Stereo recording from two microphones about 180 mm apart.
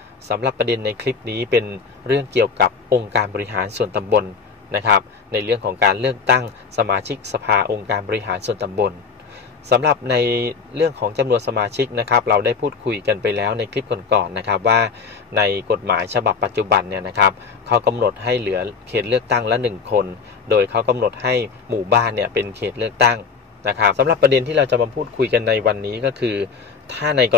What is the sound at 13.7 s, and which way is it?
Speech, 70° right (ahead or behind).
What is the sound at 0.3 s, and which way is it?
Speech, 65° right (ahead or behind).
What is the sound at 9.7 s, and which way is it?
Speech, 70° right (ahead or behind).